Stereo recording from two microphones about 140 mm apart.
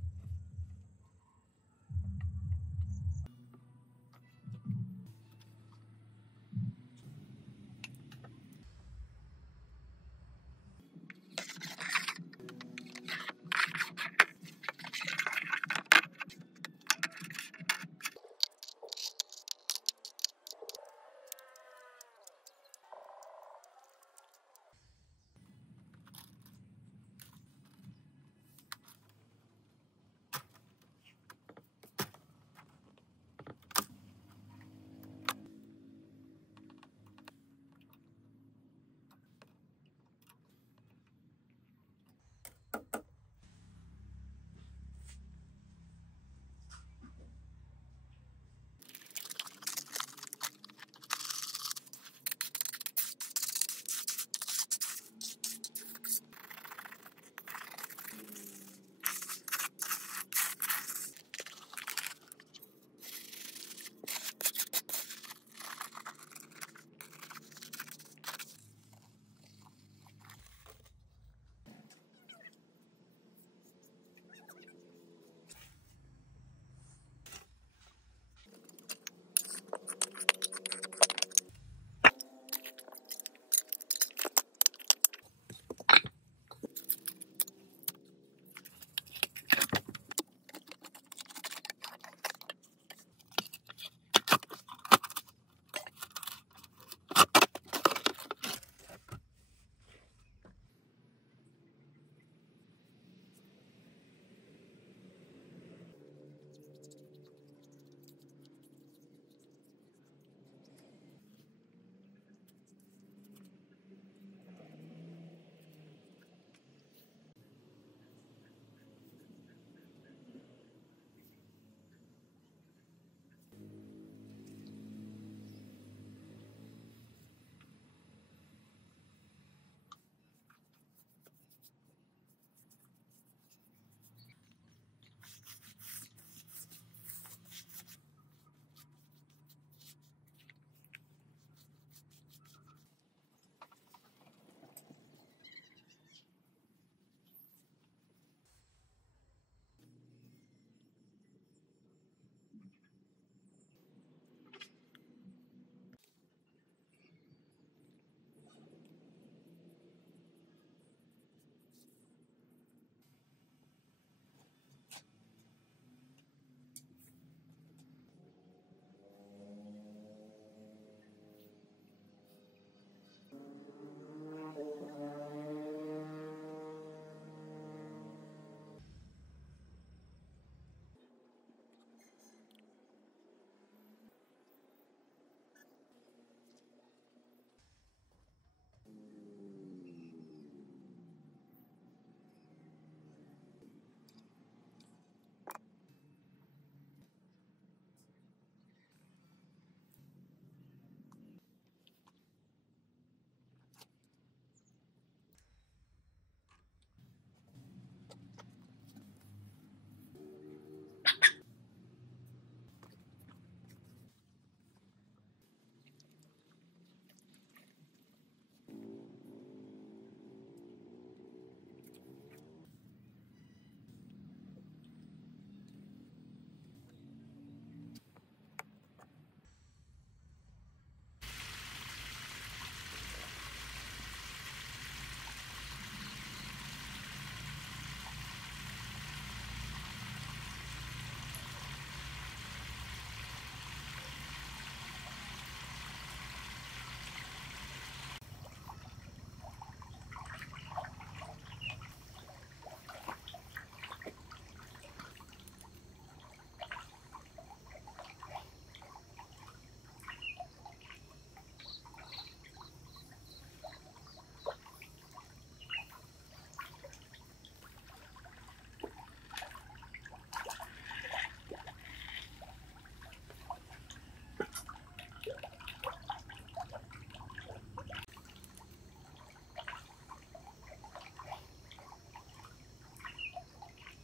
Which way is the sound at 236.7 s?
Centre (ahead or behind).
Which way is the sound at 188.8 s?
Centre (ahead or behind).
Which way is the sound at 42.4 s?
5° right (ahead or behind).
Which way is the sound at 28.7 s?
10° right (ahead or behind).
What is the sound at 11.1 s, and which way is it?
Music, centre (ahead or behind).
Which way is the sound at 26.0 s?
10° right (ahead or behind).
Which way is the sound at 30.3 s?
Centre (ahead or behind).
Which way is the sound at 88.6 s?
15° right (ahead or behind).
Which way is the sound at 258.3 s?
Centre (ahead or behind).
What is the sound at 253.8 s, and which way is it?
Drip, 5° right (ahead or behind).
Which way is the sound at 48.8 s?
5° right (ahead or behind).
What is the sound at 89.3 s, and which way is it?
Keys jangling, 35° right (ahead or behind).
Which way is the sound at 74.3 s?
25° left (ahead or behind).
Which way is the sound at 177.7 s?
Centre (ahead or behind).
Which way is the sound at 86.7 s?
15° right (ahead or behind).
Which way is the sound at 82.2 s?
10° right (ahead or behind).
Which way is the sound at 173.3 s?
25° left (ahead or behind).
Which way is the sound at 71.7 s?
25° left (ahead or behind).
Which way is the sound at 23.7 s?
5° right (ahead or behind).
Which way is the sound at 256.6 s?
Centre (ahead or behind).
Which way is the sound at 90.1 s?
Centre (ahead or behind).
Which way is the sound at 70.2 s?
5° right (ahead or behind).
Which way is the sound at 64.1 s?
Centre (ahead or behind).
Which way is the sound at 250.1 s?
5° right (ahead or behind).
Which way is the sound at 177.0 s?
20° left (ahead or behind).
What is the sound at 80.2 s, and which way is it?
Computer keyboard, 10° left (ahead or behind).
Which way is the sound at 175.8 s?
5° left (ahead or behind).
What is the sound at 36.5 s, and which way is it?
Computer keyboard, centre (ahead or behind).